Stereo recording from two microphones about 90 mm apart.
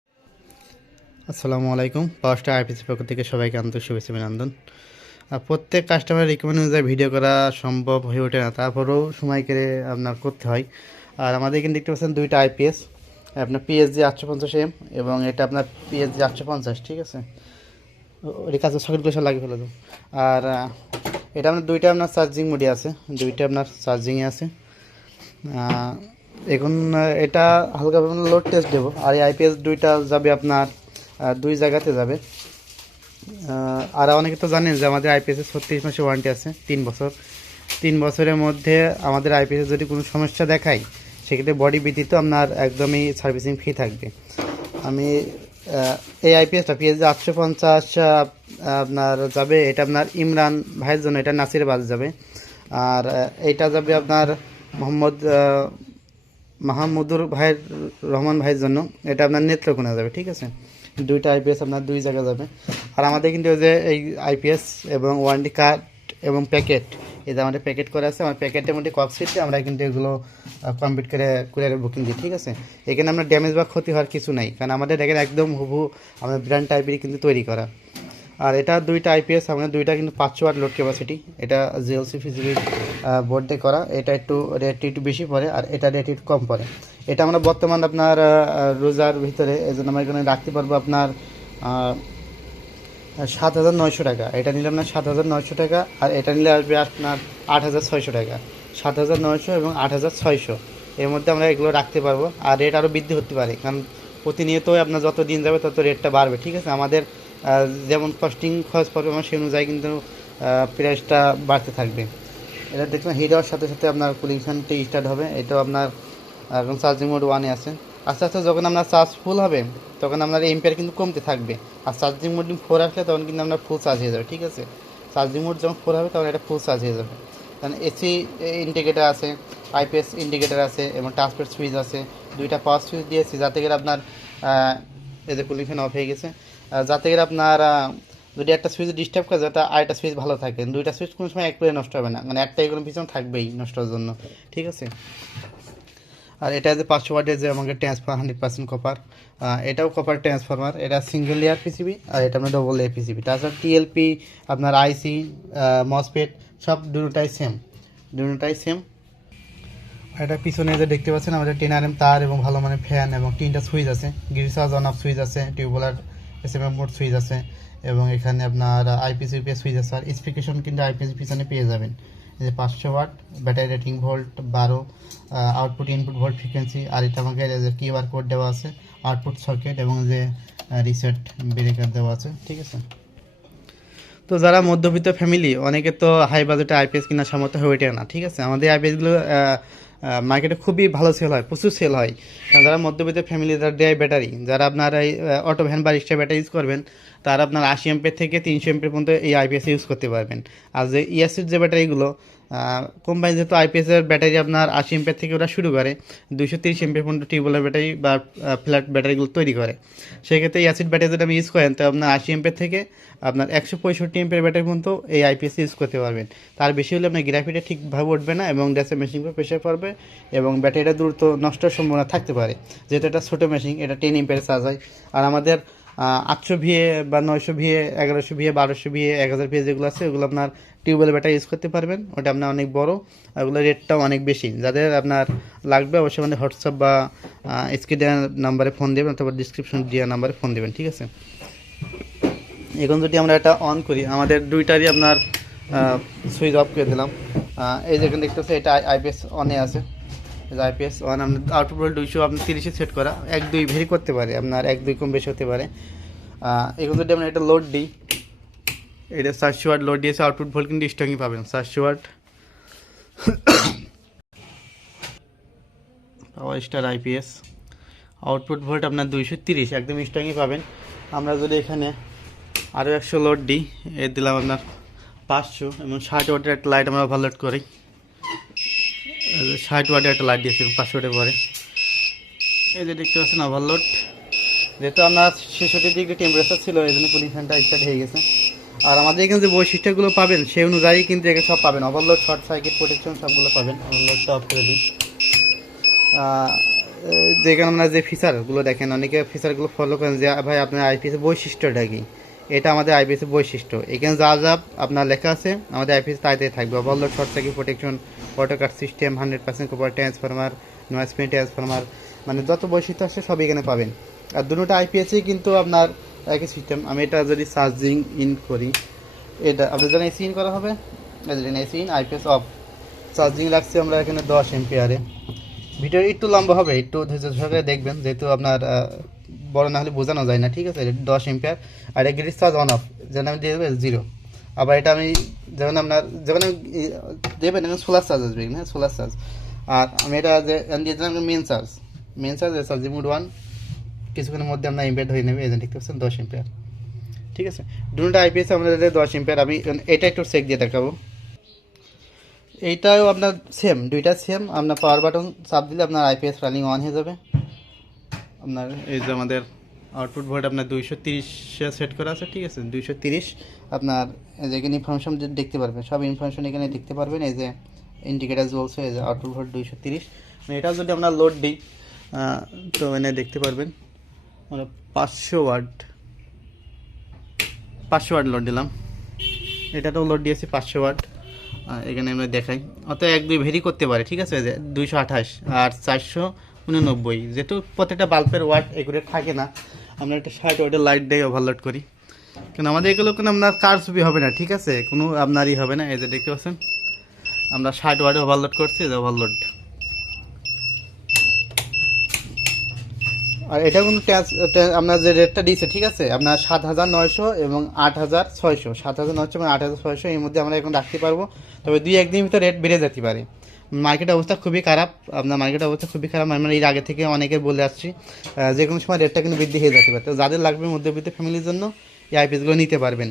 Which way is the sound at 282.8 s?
5° right (ahead or behind).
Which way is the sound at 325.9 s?
5° right (ahead or behind).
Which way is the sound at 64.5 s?
20° right (ahead or behind).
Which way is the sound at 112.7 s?
35° right (ahead or behind).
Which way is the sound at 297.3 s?
30° right (ahead or behind).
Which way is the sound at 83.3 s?
40° right (ahead or behind).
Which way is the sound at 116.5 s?
5° right (ahead or behind).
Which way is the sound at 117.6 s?
5° right (ahead or behind).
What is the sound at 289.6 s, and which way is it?
Speech, 15° right (ahead or behind).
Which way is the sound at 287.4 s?
45° right (ahead or behind).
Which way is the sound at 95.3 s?
30° right (ahead or behind).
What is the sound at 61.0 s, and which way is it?
Speech, 55° right (ahead or behind).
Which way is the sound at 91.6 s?
5° right (ahead or behind).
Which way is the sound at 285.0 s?
10° right (ahead or behind).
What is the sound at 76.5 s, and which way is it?
Speech, 40° right (ahead or behind).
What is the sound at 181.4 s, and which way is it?
Speech, 65° right (ahead or behind).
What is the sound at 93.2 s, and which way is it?
A man's voice, 30° right (ahead or behind).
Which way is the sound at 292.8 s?
45° right (ahead or behind).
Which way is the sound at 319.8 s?
15° right (ahead or behind).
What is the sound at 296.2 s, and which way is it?
Speech, 60° right (ahead or behind).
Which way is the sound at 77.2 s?
15° right (ahead or behind).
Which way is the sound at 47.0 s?
35° right (ahead or behind).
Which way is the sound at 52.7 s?
30° right (ahead or behind).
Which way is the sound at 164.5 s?
25° right (ahead or behind).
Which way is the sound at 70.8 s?
30° right (ahead or behind).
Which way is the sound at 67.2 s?
5° right (ahead or behind).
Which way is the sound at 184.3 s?
10° right (ahead or behind).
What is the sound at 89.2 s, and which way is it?
A man's voice, 35° right (ahead or behind).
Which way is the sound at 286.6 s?
10° right (ahead or behind).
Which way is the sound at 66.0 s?
15° right (ahead or behind).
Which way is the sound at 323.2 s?
45° right (ahead or behind).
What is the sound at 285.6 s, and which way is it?
Speech, centre (ahead or behind).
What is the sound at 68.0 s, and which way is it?
Speech, 20° right (ahead or behind).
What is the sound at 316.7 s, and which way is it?
Speech, 20° right (ahead or behind).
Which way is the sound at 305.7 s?
20° right (ahead or behind).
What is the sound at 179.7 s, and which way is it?
Speech, 35° right (ahead or behind).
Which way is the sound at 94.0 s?
15° right (ahead or behind).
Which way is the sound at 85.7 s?
35° right (ahead or behind).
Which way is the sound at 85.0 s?
5° right (ahead or behind).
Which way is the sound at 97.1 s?
5° right (ahead or behind).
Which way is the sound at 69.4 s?
35° right (ahead or behind).